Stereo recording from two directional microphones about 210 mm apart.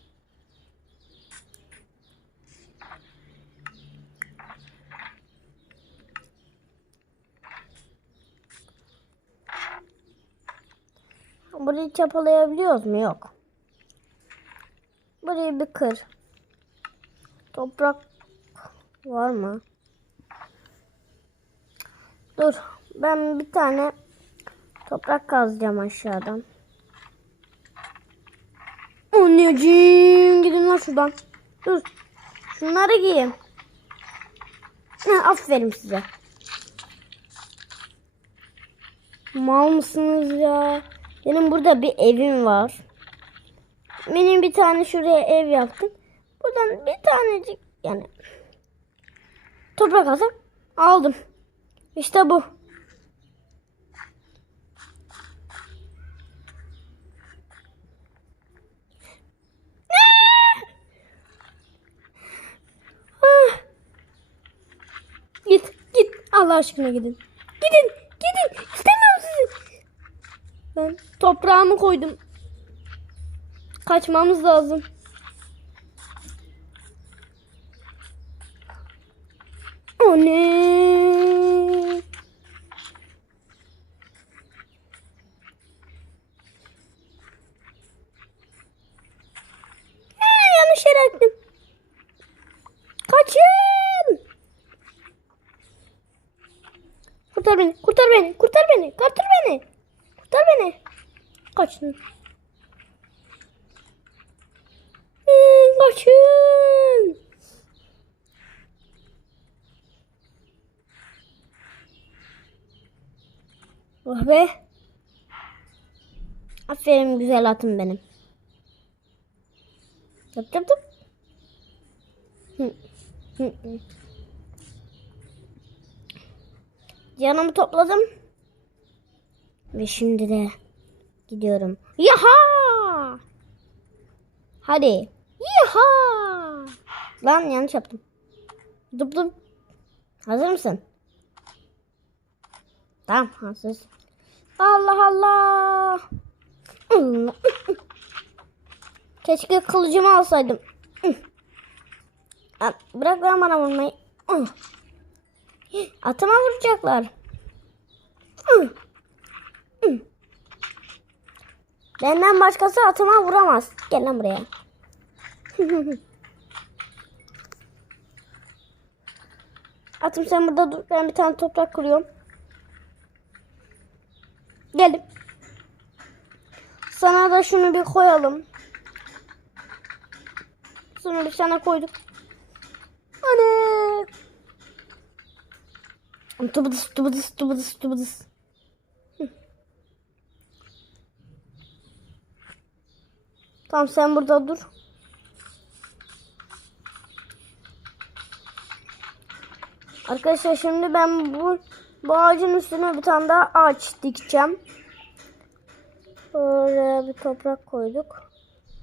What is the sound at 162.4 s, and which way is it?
A woman's voice, 15° right (ahead or behind).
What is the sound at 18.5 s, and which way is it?
Dog, 15° right (ahead or behind).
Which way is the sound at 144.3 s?
25° right (ahead or behind).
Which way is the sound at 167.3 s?
20° left (ahead or behind).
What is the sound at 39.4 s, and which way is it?
Speech, 25° right (ahead or behind).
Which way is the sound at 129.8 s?
30° right (ahead or behind).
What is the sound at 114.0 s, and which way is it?
A woman's voice, 25° right (ahead or behind).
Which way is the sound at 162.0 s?
15° right (ahead or behind).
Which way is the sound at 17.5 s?
15° right (ahead or behind).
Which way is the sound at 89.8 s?
30° right (ahead or behind).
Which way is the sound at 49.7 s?
25° right (ahead or behind).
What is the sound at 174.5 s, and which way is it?
Typing, 25° right (ahead or behind).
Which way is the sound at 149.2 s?
20° right (ahead or behind).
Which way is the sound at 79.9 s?
30° right (ahead or behind).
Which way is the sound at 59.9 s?
30° right (ahead or behind).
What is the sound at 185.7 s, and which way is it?
Speech, 15° right (ahead or behind).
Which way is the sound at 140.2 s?
25° right (ahead or behind).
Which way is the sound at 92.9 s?
30° right (ahead or behind).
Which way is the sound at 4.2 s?
10° right (ahead or behind).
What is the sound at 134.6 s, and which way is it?
A child's voice, 25° right (ahead or behind).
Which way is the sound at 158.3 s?
25° right (ahead or behind).